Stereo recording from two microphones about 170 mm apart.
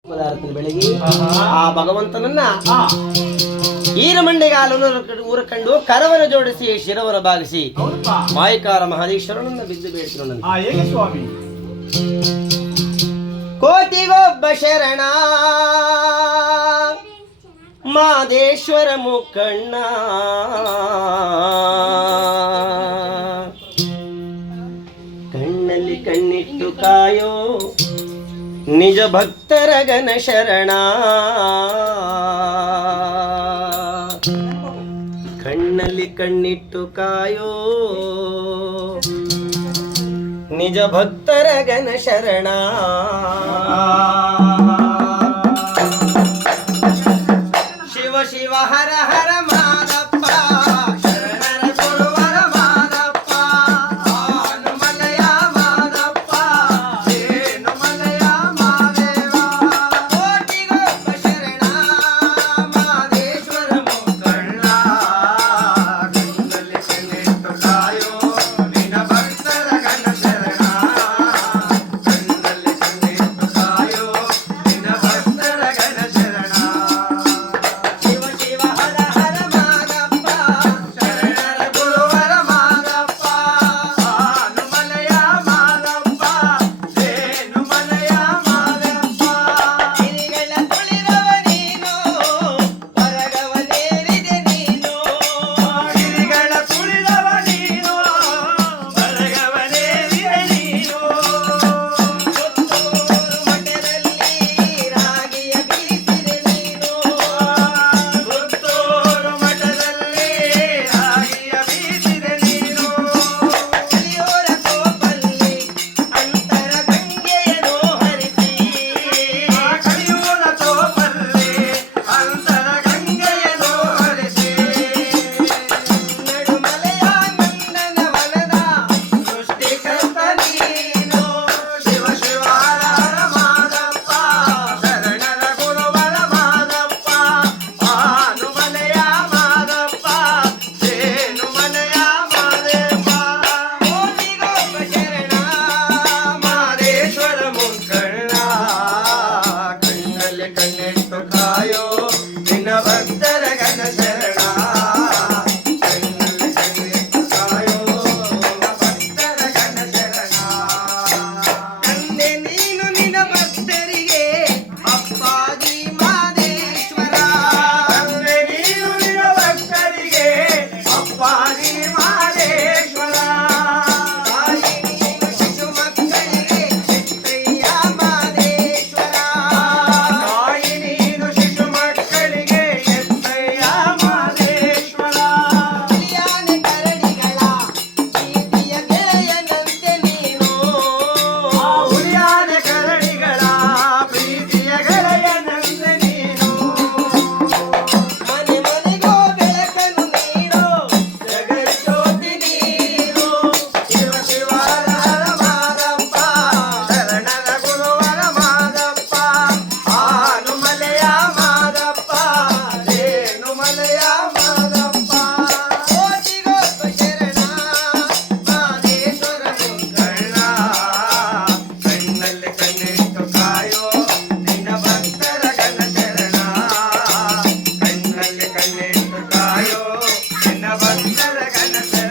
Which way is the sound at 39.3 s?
5° right (ahead or behind).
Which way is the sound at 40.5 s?
10° left (ahead or behind).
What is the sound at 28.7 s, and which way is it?
Speech, 20° left (ahead or behind).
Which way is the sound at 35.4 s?
10° left (ahead or behind).